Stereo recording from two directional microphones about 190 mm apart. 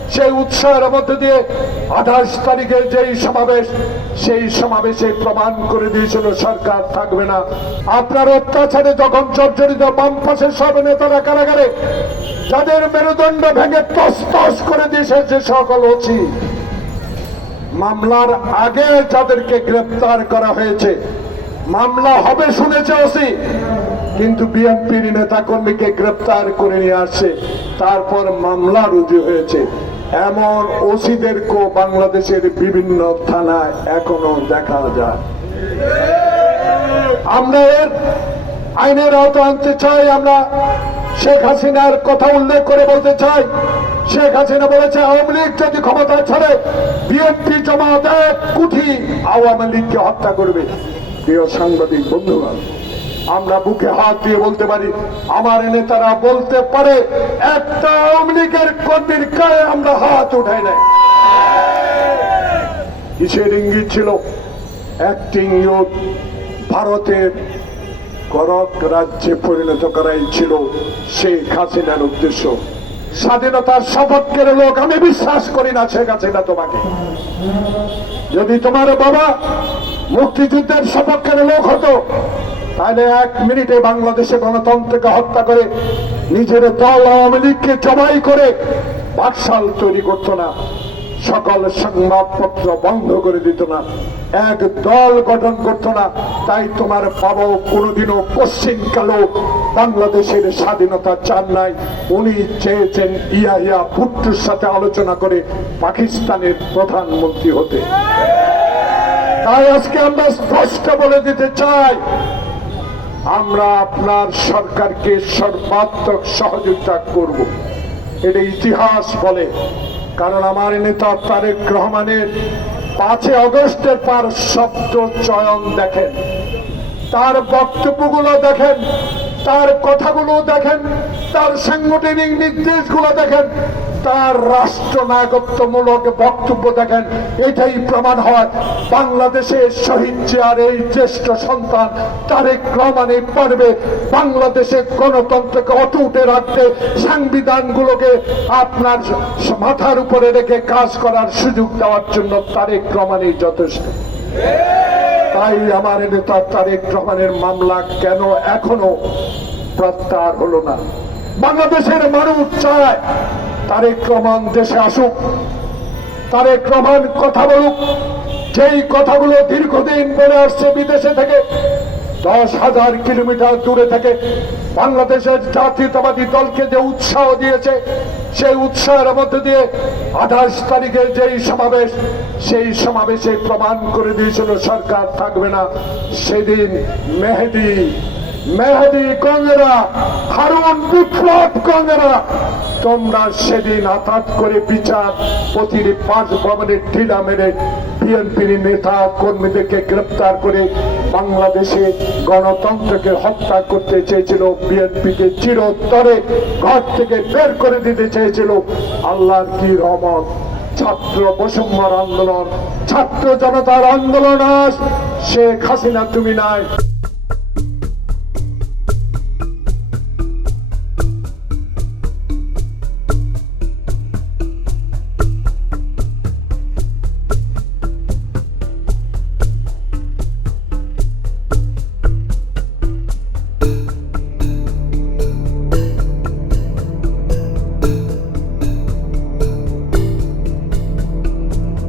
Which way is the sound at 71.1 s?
25° left (ahead or behind).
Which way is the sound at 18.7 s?
20° left (ahead or behind).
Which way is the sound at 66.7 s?
25° left (ahead or behind).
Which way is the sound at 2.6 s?
25° left (ahead or behind).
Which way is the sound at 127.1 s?
25° left (ahead or behind).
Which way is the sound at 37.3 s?
25° left (ahead or behind).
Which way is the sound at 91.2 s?
25° left (ahead or behind).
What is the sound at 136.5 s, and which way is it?
A man's voice, 20° left (ahead or behind).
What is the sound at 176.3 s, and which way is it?
A man's voice, 25° left (ahead or behind).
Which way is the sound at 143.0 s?
20° left (ahead or behind).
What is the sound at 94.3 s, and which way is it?
A man's voice, 25° left (ahead or behind).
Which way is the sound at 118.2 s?
20° left (ahead or behind).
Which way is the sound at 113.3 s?
25° left (ahead or behind).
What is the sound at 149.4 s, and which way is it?
A man's voice, 25° left (ahead or behind).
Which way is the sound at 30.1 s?
25° left (ahead or behind).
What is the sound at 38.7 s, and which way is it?
Speech, 25° left (ahead or behind).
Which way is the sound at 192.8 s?
25° left (ahead or behind).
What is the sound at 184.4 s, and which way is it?
A man's voice, 25° left (ahead or behind).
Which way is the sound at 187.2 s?
25° left (ahead or behind).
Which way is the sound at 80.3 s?
25° left (ahead or behind).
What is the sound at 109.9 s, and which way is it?
Speech, 25° left (ahead or behind).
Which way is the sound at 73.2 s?
25° left (ahead or behind).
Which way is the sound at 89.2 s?
25° left (ahead or behind).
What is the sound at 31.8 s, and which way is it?
Speech, 25° left (ahead or behind).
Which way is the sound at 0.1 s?
25° left (ahead or behind).